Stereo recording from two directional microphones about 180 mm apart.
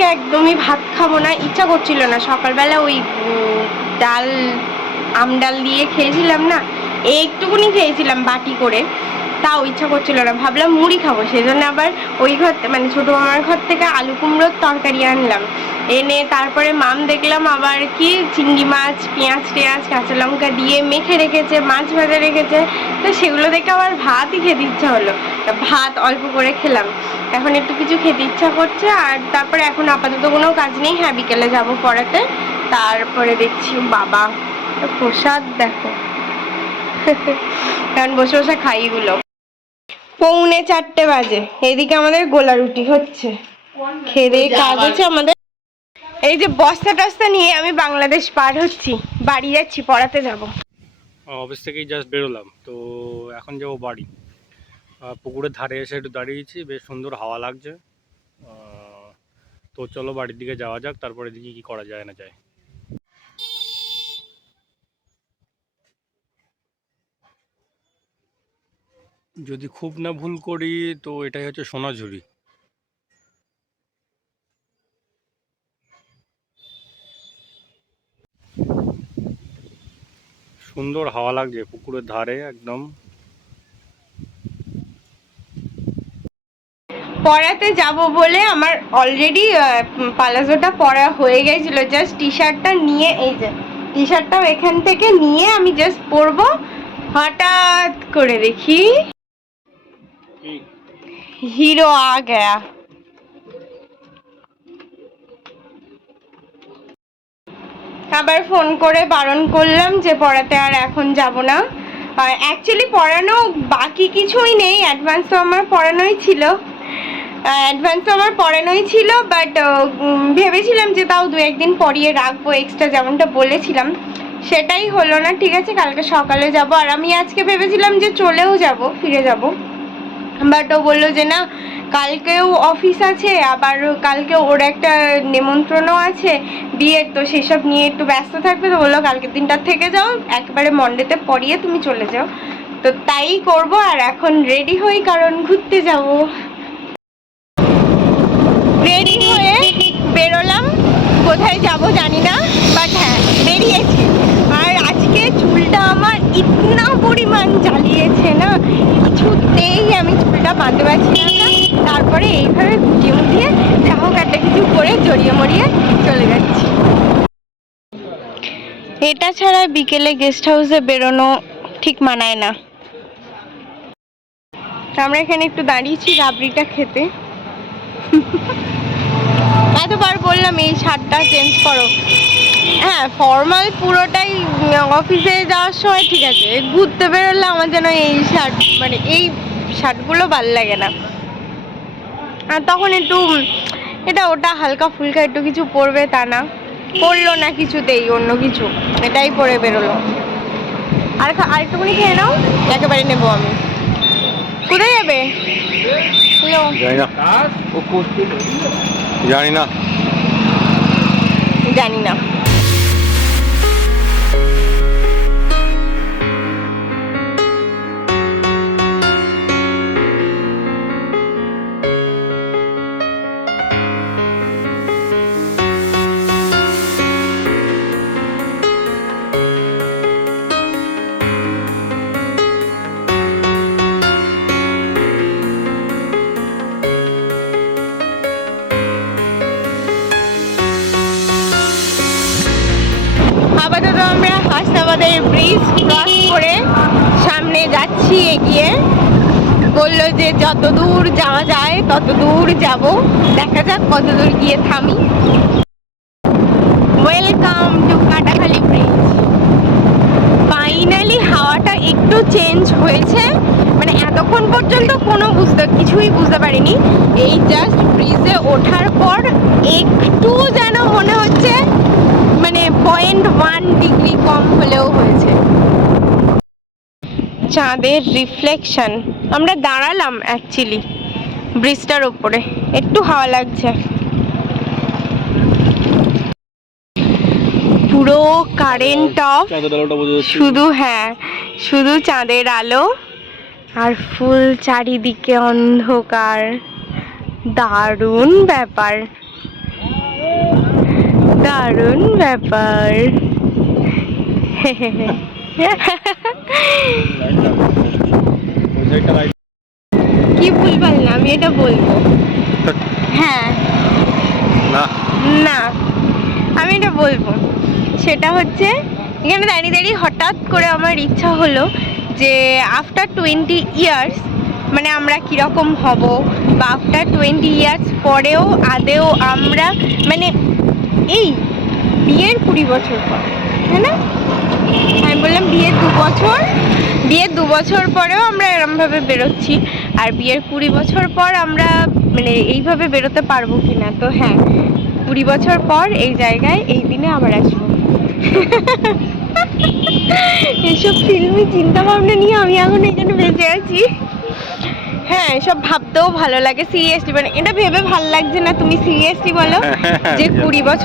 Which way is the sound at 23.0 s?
Centre (ahead or behind).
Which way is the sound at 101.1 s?
5° right (ahead or behind).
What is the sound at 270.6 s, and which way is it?
Vehicle, 15° right (ahead or behind).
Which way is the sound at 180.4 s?
5° right (ahead or behind).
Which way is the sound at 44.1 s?
5° right (ahead or behind).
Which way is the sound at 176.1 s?
10° left (ahead or behind).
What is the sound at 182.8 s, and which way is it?
Speech, 5° right (ahead or behind).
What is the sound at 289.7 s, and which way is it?
Speech, 30° left (ahead or behind).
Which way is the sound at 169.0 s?
Centre (ahead or behind).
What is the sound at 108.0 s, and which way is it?
A woman's voice, 10° right (ahead or behind).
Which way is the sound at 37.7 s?
5° right (ahead or behind).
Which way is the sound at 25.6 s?
Centre (ahead or behind).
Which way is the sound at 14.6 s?
Centre (ahead or behind).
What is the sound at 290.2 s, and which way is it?
Speech, centre (ahead or behind).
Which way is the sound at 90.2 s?
Centre (ahead or behind).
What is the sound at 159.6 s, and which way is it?
Vehicle, centre (ahead or behind).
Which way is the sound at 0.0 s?
5° right (ahead or behind).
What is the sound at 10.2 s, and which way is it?
A woman's voice, centre (ahead or behind).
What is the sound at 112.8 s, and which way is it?
A woman's voice, 10° right (ahead or behind).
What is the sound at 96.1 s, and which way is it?
A woman's voice, 5° right (ahead or behind).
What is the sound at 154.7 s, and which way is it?
Vehicle, 5° right (ahead or behind).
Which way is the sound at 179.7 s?
Centre (ahead or behind).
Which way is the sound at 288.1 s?
Centre (ahead or behind).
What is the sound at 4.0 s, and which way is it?
A woman's voice, centre (ahead or behind).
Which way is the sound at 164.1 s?
10° right (ahead or behind).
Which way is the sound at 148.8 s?
Centre (ahead or behind).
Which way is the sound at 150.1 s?
Centre (ahead or behind).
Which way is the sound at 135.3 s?
5° right (ahead or behind).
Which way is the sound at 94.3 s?
15° left (ahead or behind).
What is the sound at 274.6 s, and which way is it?
Speech, 20° right (ahead or behind).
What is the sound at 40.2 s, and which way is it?
A woman's voice, 5° right (ahead or behind).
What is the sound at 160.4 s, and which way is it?
A woman's voice, 5° right (ahead or behind).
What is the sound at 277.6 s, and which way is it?
Speech, 5° right (ahead or behind).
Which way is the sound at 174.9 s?
Centre (ahead or behind).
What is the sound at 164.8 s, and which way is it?
A woman's voice, 5° right (ahead or behind).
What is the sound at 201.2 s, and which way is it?
Speech, 10° right (ahead or behind).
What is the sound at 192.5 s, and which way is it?
Speech, centre (ahead or behind).